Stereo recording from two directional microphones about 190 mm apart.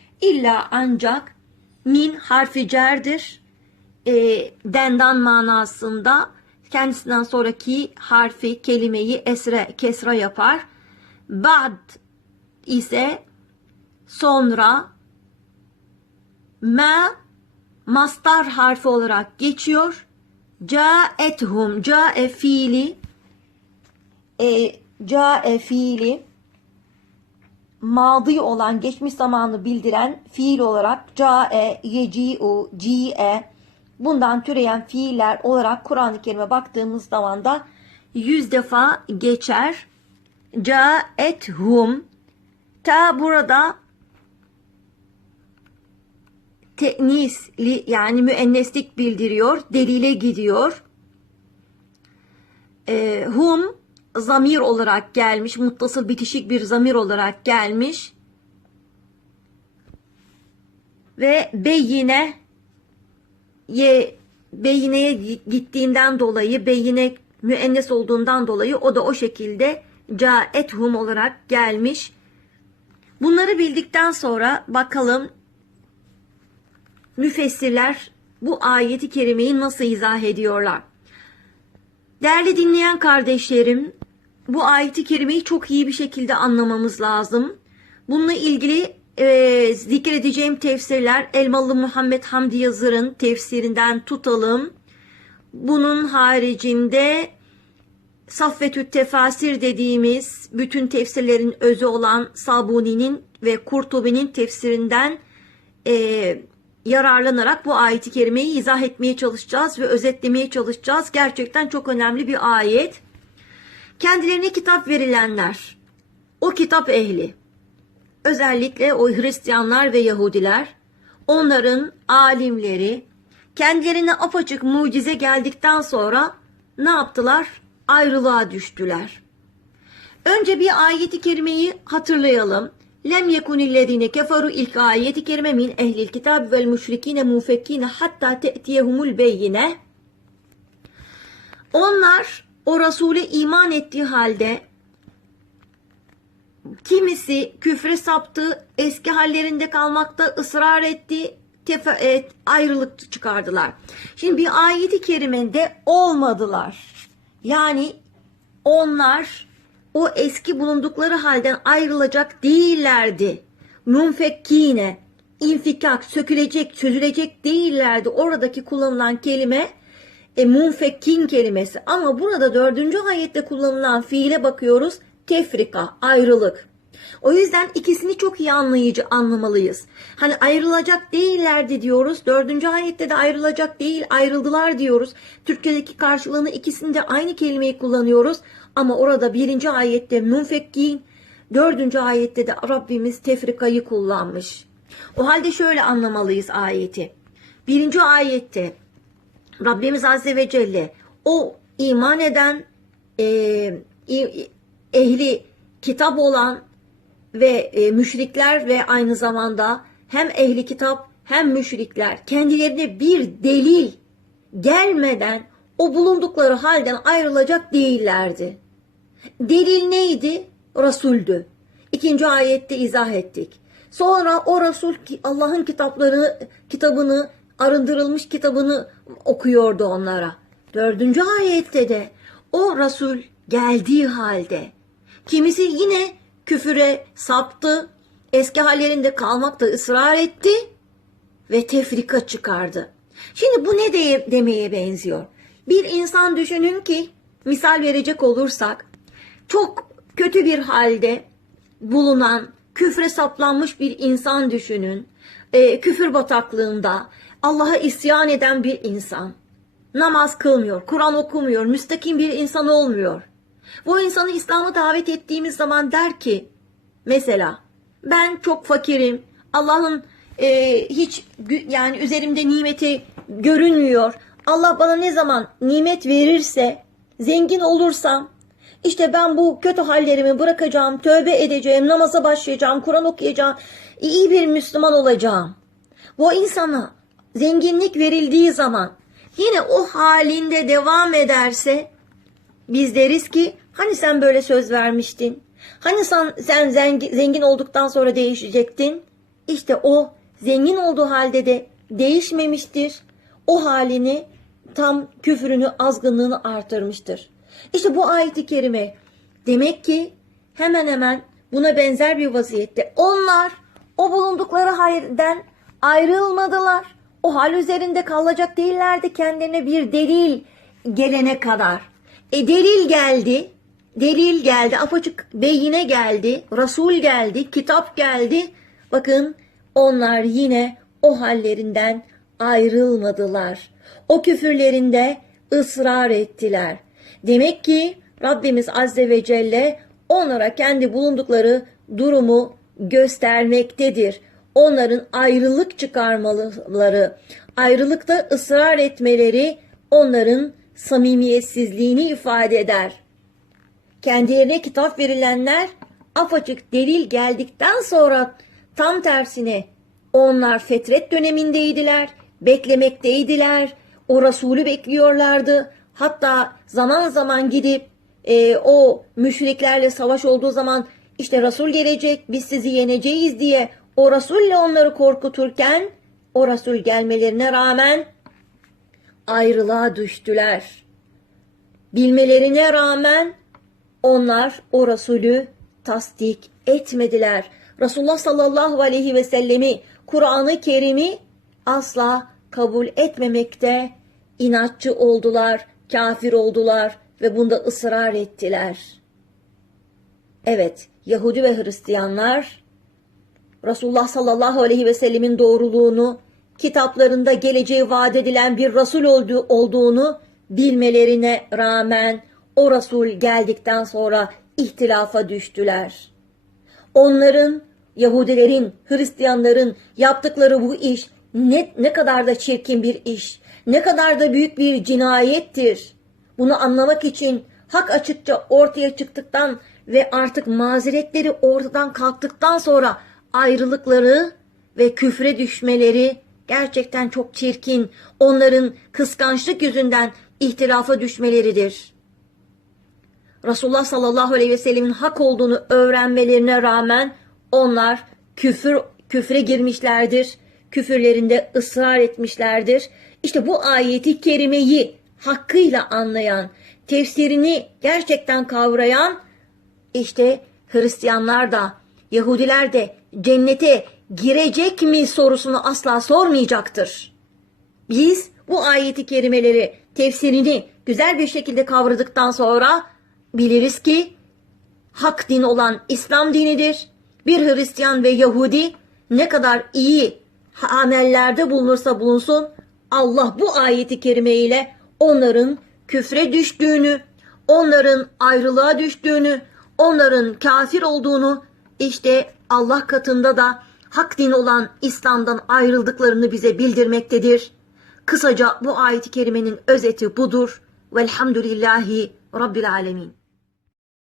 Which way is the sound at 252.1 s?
20° left (ahead or behind).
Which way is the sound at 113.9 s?
15° left (ahead or behind).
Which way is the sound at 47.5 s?
15° left (ahead or behind).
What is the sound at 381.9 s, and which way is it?
A woman's voice, 20° left (ahead or behind).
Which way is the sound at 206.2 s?
20° left (ahead or behind).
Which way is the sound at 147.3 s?
30° left (ahead or behind).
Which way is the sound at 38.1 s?
25° left (ahead or behind).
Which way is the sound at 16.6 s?
20° left (ahead or behind).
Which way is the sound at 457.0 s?
65° left (ahead or behind).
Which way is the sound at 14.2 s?
20° left (ahead or behind).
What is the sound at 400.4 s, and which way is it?
A woman's voice, 15° left (ahead or behind).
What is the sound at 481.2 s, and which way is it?
A woman's voice, 20° left (ahead or behind).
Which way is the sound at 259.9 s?
20° left (ahead or behind).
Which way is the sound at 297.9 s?
15° left (ahead or behind).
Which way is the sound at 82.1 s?
15° left (ahead or behind).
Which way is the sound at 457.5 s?
20° left (ahead or behind).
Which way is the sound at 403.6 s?
15° left (ahead or behind).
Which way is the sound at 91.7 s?
10° left (ahead or behind).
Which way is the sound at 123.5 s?
Centre (ahead or behind).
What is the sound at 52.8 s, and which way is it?
A woman's voice, 15° left (ahead or behind).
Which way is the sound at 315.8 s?
Centre (ahead or behind).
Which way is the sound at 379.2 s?
20° left (ahead or behind).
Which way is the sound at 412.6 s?
15° left (ahead or behind).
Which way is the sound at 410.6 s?
20° left (ahead or behind).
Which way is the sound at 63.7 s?
15° left (ahead or behind).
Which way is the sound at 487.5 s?
15° left (ahead or behind).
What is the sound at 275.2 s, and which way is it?
A woman's voice, 15° left (ahead or behind).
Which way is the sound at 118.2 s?
15° left (ahead or behind).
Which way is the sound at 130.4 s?
20° left (ahead or behind).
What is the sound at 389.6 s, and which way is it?
A woman's voice, 15° left (ahead or behind).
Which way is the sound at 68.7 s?
15° left (ahead or behind).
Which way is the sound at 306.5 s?
20° left (ahead or behind).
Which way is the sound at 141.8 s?
20° left (ahead or behind).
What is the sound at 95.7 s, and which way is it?
A woman's voice, 10° left (ahead or behind).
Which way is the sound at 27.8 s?
25° left (ahead or behind).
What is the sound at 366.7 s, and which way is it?
A woman's voice, 15° left (ahead or behind).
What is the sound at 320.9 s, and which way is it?
A woman's voice, 10° left (ahead or behind).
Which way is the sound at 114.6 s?
15° left (ahead or behind).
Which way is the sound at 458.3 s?
20° left (ahead or behind).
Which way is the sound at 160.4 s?
10° left (ahead or behind).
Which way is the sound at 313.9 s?
10° left (ahead or behind).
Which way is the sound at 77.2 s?
15° left (ahead or behind).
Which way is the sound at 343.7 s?
15° left (ahead or behind).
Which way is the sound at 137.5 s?
25° left (ahead or behind).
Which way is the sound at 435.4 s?
15° left (ahead or behind).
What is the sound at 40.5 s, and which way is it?
Speech, 10° left (ahead or behind).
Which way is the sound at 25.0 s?
25° left (ahead or behind).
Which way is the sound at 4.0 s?
30° left (ahead or behind).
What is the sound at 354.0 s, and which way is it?
A woman's voice, 15° left (ahead or behind).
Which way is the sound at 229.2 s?
20° left (ahead or behind).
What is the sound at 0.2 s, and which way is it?
A woman's voice, 30° left (ahead or behind).